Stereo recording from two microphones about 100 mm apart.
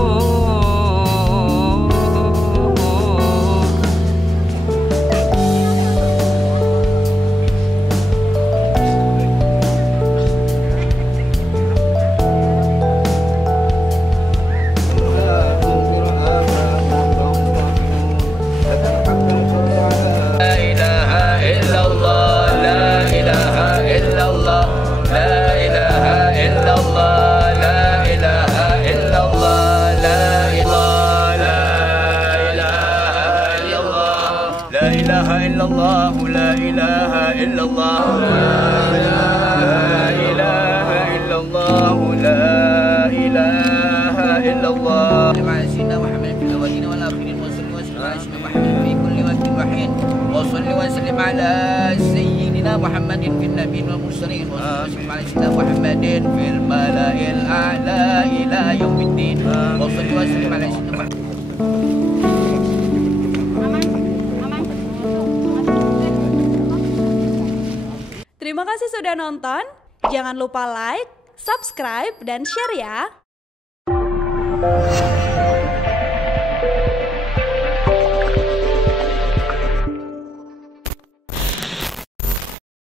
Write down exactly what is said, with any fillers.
على سيدنا محمد في النبيين والمرسلين وصل على سيدنا محمد في الملأ الأعلى إلى يوم الدين وصل وسلم على سيدنا محمد. Terima kasih sudah nonton. Jangan lupa like, subscribe, dan share ya.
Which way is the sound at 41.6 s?
20° left (ahead or behind).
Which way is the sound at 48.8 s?
5° left (ahead or behind).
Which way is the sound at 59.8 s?
10° right (ahead or behind).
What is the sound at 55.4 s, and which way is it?
Speech, 5° right (ahead or behind).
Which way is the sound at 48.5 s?
20° left (ahead or behind).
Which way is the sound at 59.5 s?
10° left (ahead or behind).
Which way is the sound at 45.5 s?
5° left (ahead or behind).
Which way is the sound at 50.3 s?
Centre (ahead or behind).